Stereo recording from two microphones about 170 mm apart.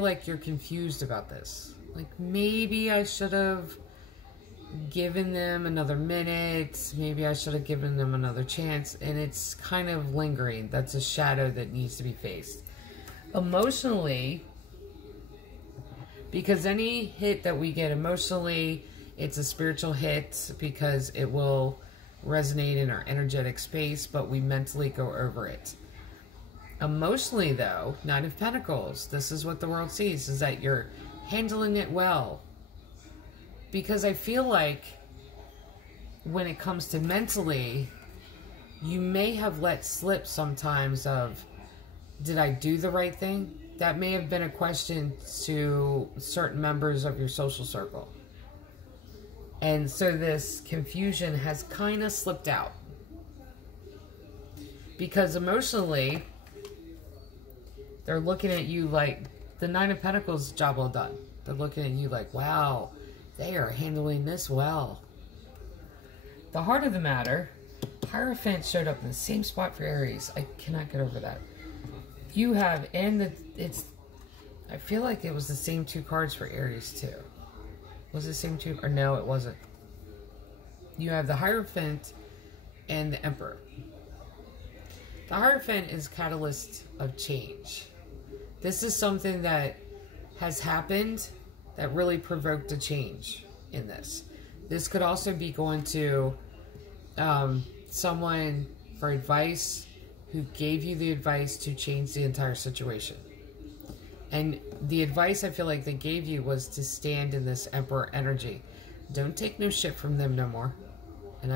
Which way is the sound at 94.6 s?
25° right (ahead or behind).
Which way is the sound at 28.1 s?
20° right (ahead or behind).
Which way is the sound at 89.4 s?
25° right (ahead or behind).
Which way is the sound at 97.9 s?
25° right (ahead or behind).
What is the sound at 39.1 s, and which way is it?
Speech, 25° right (ahead or behind).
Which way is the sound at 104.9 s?
20° right (ahead or behind).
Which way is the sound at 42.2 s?
20° right (ahead or behind).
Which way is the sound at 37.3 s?
25° right (ahead or behind).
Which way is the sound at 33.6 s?
25° right (ahead or behind).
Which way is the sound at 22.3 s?
20° right (ahead or behind).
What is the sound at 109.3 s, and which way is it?
Speech, 20° right (ahead or behind).